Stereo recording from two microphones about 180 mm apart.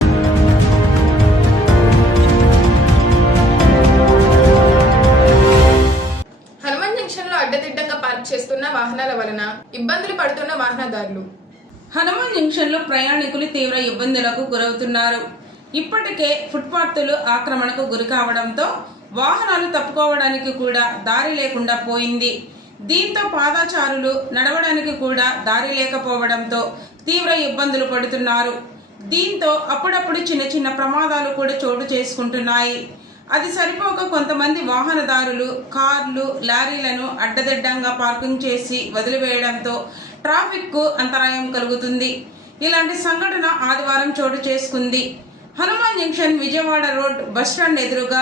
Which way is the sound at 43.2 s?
20° right (ahead or behind).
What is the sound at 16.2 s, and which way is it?
A woman's voice, 25° right (ahead or behind).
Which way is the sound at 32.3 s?
20° right (ahead or behind).